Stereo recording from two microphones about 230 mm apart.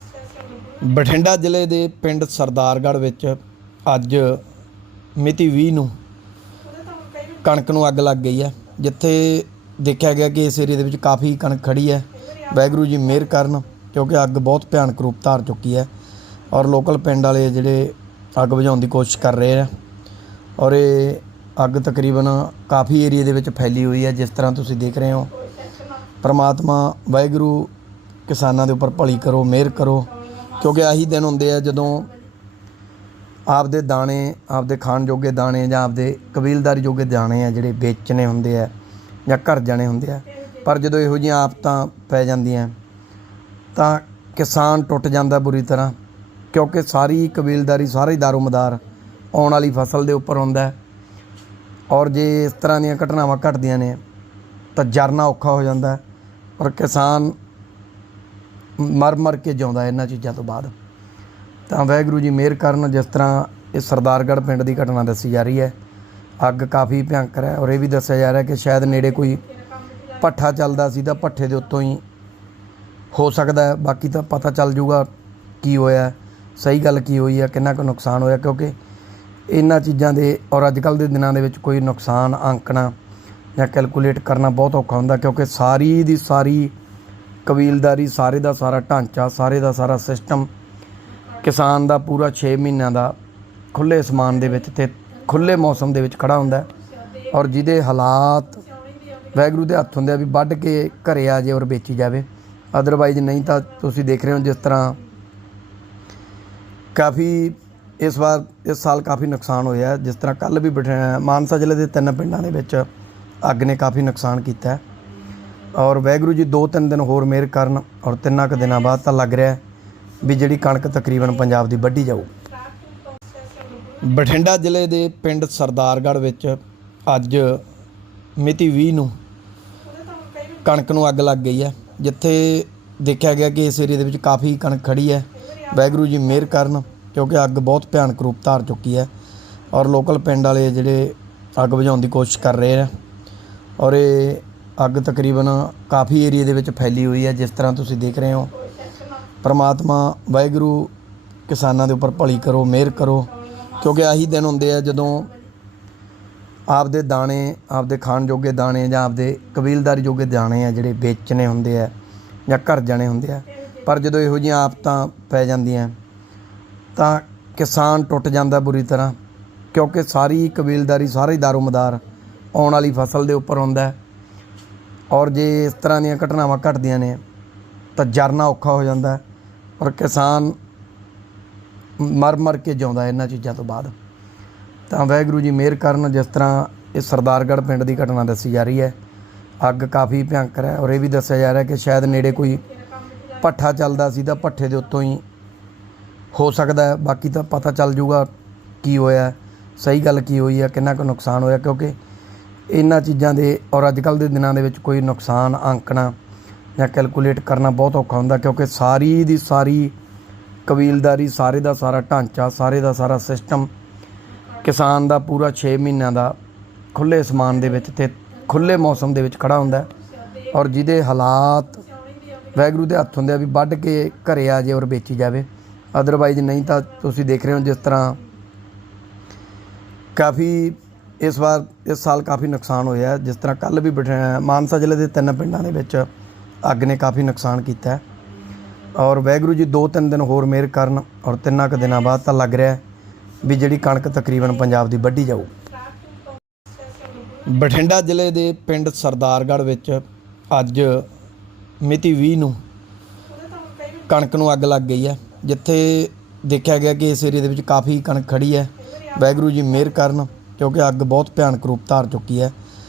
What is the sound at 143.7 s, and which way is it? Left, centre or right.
Speech, right.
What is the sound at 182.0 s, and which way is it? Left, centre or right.
A man's voice, centre.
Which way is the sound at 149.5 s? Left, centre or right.
Centre.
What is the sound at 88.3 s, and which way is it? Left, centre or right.
Speech, centre.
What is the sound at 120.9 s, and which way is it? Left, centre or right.
Speech, centre.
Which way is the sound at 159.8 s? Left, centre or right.
Centre.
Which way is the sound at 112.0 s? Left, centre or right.
Centre.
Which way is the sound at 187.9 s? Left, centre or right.
Centre.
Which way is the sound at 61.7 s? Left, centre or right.
Centre.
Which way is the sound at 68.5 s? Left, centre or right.
Centre.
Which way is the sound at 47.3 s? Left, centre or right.
Centre.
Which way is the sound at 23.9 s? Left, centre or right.
Centre.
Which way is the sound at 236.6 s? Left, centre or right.
Centre.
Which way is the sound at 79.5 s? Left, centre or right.
Centre.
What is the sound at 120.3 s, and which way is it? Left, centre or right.
Speech, centre.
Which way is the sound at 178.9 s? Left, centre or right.
Centre.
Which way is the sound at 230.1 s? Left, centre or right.
Centre.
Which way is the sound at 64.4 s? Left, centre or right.
Centre.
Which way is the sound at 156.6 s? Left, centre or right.
Centre.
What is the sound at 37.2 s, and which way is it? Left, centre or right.
Speech, centre.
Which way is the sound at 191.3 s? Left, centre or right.
Centre.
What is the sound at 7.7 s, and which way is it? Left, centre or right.
A man's voice, right.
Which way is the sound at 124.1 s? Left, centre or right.
Right.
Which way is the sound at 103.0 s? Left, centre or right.
Centre.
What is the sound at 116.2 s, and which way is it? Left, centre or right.
Speech, centre.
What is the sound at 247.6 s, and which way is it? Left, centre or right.
A man's voice, right.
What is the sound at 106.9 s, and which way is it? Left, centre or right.
Speech, centre.